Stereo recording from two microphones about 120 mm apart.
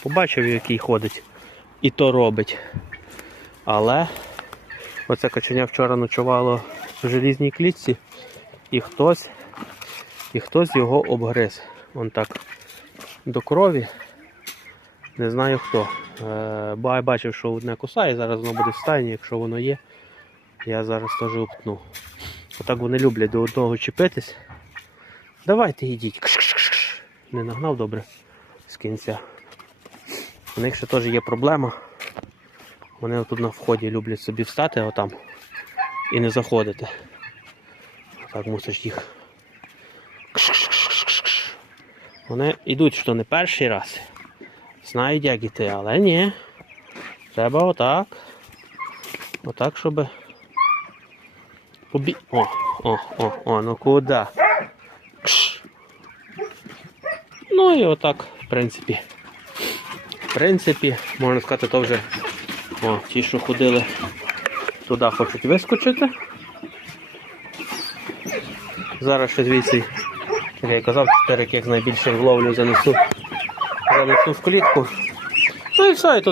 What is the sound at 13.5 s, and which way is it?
Speech, 25° left (ahead or behind).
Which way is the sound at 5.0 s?
25° left (ahead or behind).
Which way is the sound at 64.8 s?
30° left (ahead or behind).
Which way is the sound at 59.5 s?
45° left (ahead or behind).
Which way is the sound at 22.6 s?
20° left (ahead or behind).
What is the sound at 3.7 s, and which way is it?
Speech, 30° left (ahead or behind).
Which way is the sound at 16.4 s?
35° left (ahead or behind).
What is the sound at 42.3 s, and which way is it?
Speech, 35° left (ahead or behind).